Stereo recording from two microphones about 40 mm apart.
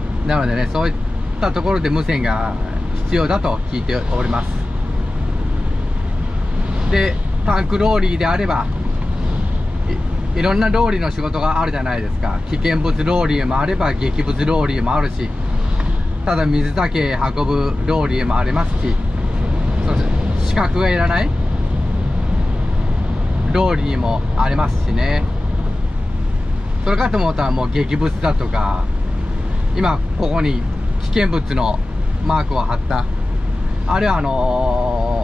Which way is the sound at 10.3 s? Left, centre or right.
Centre.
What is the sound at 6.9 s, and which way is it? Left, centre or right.
Speech, centre.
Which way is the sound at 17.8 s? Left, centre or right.
Centre.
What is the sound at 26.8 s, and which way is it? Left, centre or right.
Speech, centre.